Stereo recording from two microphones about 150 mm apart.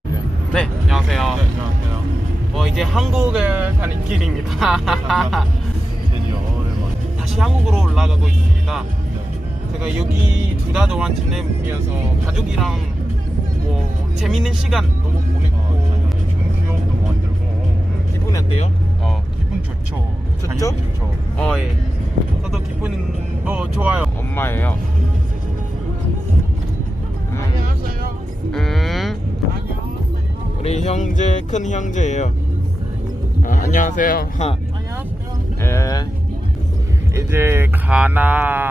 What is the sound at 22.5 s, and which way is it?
Speech, 10° right (ahead or behind).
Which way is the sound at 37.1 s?
15° right (ahead or behind).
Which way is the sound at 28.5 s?
5° left (ahead or behind).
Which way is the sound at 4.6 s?
Centre (ahead or behind).